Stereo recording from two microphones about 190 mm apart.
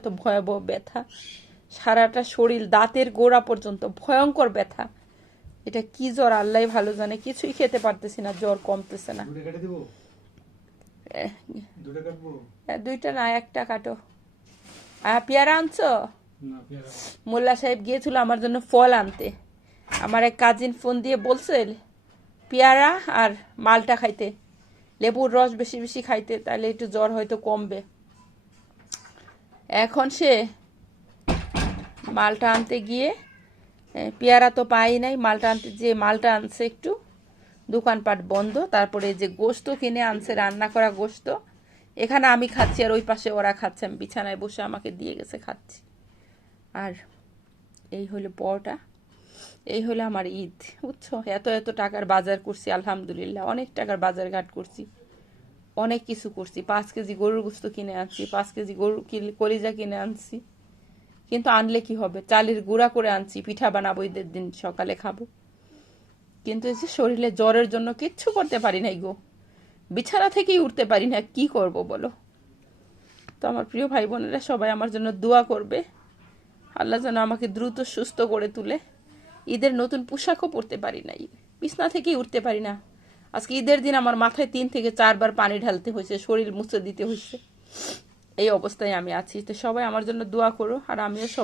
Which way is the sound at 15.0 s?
15° left (ahead or behind).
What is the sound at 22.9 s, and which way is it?
A woman's voice, 10° left (ahead or behind).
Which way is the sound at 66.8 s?
10° left (ahead or behind).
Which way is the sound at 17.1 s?
10° left (ahead or behind).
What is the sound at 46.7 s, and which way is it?
A woman's voice, 5° left (ahead or behind).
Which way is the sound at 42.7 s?
Centre (ahead or behind).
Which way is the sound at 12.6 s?
10° left (ahead or behind).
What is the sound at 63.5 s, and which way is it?
A woman's voice, 5° left (ahead or behind).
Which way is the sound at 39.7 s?
20° left (ahead or behind).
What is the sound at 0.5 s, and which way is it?
A woman's voice, 10° left (ahead or behind).